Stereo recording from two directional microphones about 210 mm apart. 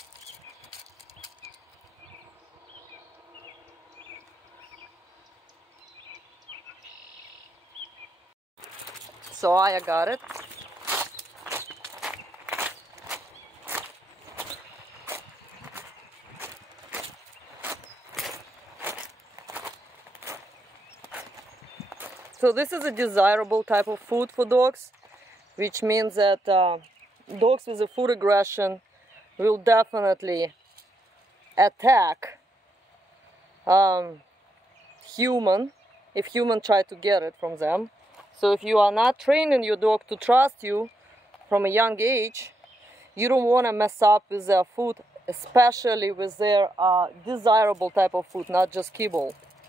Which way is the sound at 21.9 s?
10° right (ahead or behind).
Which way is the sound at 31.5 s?
15° right (ahead or behind).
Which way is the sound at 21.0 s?
10° right (ahead or behind).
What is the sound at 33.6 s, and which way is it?
Speech, 15° right (ahead or behind).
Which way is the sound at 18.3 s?
10° right (ahead or behind).